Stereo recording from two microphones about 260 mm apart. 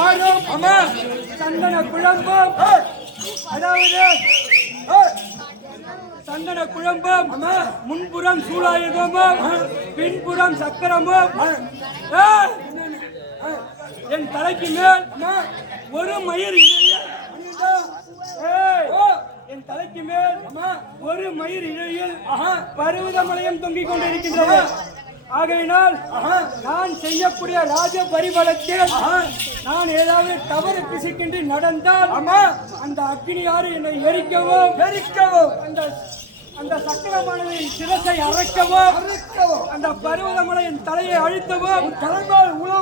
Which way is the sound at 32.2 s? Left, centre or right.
Centre.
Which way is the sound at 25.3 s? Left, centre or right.
Centre.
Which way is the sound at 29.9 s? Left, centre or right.
Centre.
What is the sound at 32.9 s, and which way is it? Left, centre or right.
A man's voice, centre.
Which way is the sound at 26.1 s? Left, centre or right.
Centre.